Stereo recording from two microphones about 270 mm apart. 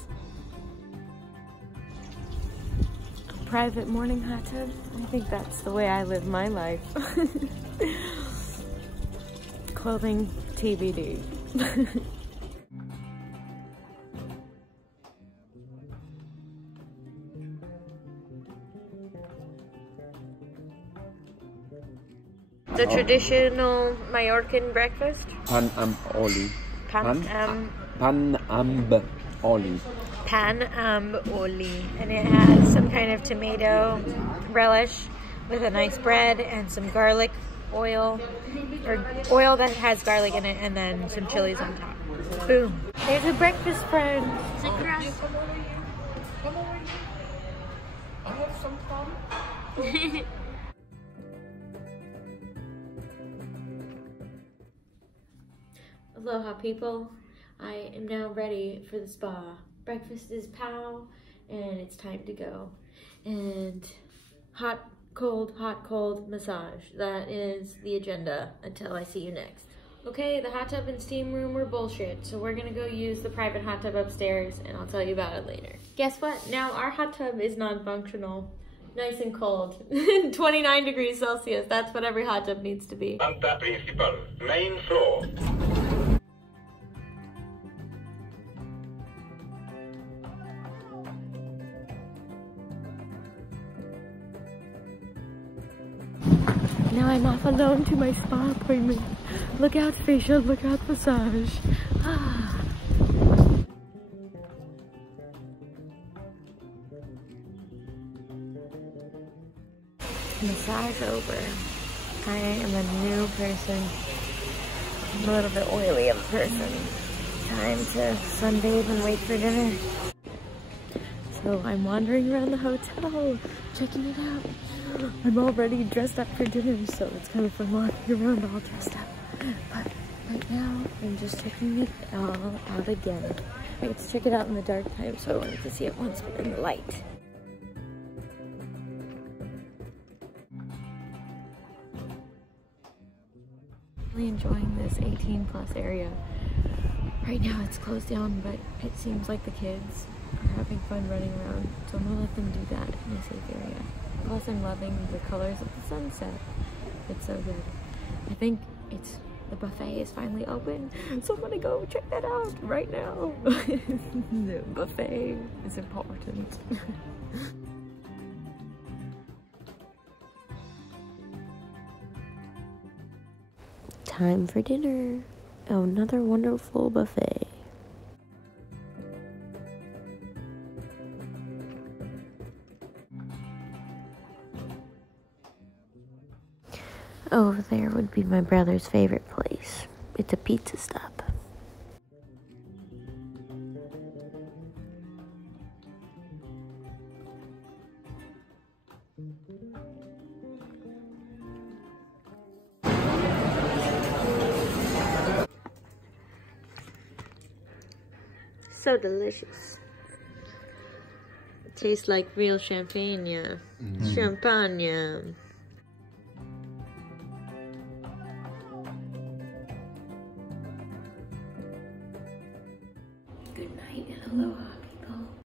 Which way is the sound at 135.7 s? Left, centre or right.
Centre.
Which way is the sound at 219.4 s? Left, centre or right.
Right.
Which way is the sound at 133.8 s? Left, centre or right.
Centre.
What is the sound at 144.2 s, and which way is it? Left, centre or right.
Speech, centre.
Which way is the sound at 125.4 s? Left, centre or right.
Centre.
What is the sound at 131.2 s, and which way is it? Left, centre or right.
Speech, centre.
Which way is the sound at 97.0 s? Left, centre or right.
Centre.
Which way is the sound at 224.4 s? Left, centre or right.
Centre.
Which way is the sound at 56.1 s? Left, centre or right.
Centre.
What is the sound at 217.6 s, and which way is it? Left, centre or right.
Music, centre.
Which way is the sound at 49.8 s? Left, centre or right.
Centre.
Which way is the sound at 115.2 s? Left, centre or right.
Centre.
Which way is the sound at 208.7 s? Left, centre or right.
Centre.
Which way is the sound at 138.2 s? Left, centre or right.
Right.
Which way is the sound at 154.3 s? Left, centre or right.
Centre.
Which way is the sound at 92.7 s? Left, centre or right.
Right.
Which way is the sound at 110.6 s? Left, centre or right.
Centre.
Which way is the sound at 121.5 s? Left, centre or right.
Centre.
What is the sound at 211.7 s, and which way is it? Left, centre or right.
A woman's voice, centre.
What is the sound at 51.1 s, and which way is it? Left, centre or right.
Music, right.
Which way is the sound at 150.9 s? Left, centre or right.
Centre.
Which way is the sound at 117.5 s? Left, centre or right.
Centre.